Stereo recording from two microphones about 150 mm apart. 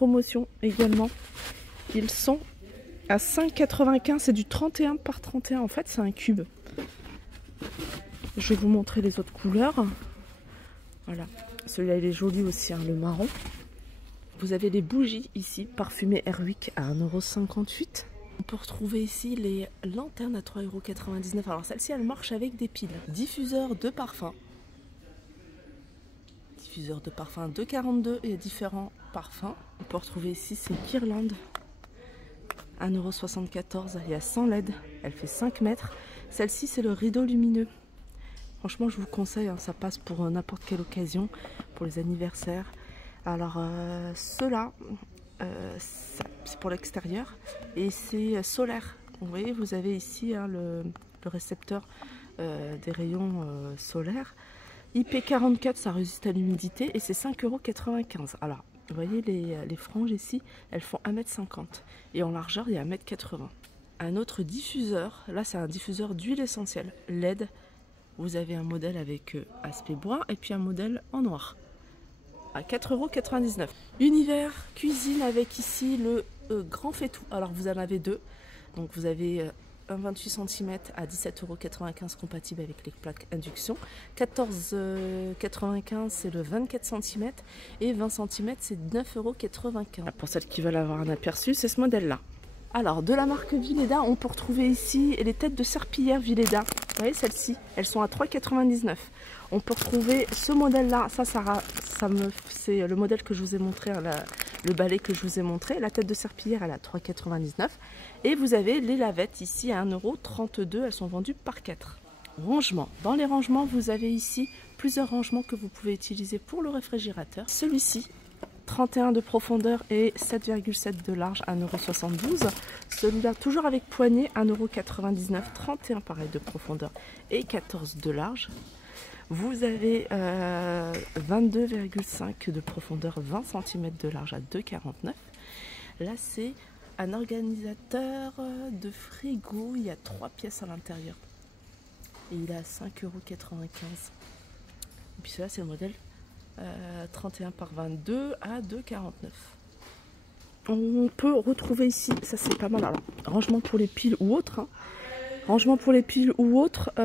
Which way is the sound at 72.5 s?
10° left (ahead or behind).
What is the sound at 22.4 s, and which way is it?
Speech, 5° left (ahead or behind).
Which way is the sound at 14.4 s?
10° left (ahead or behind).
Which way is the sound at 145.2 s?
Centre (ahead or behind).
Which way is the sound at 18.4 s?
5° left (ahead or behind).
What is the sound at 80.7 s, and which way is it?
Speech, centre (ahead or behind).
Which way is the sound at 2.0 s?
5° left (ahead or behind).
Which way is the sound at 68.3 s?
5° left (ahead or behind).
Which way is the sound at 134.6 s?
10° left (ahead or behind).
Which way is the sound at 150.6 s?
10° left (ahead or behind).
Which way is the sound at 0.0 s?
10° left (ahead or behind).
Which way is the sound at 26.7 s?
10° left (ahead or behind).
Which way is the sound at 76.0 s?
5° left (ahead or behind).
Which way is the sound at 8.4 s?
10° left (ahead or behind).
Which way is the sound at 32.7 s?
5° left (ahead or behind).